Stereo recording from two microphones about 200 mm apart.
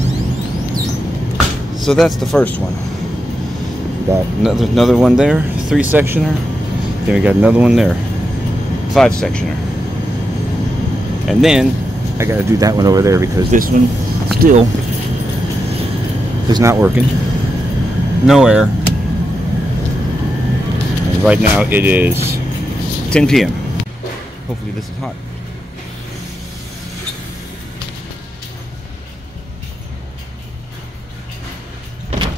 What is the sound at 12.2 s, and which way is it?
Speech, 15° right (ahead or behind).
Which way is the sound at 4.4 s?
Centre (ahead or behind).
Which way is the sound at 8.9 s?
5° left (ahead or behind).